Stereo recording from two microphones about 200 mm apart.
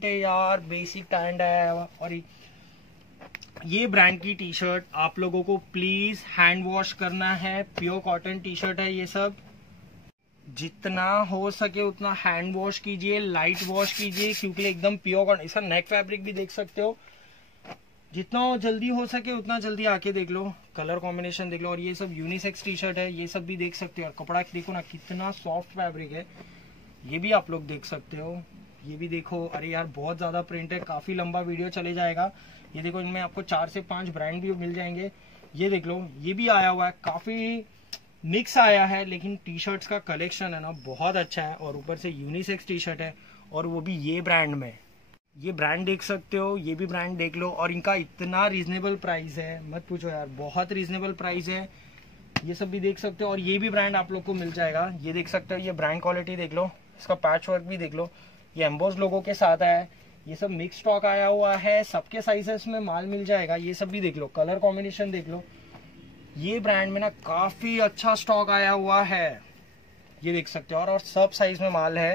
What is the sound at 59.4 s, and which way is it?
Speech, 30° left (ahead or behind).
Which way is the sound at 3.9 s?
30° left (ahead or behind).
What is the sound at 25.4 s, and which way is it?
Speech, 40° left (ahead or behind).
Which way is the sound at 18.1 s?
40° left (ahead or behind).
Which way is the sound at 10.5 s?
10° left (ahead or behind).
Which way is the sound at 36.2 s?
30° left (ahead or behind).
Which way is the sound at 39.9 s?
35° left (ahead or behind).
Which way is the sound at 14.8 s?
35° left (ahead or behind).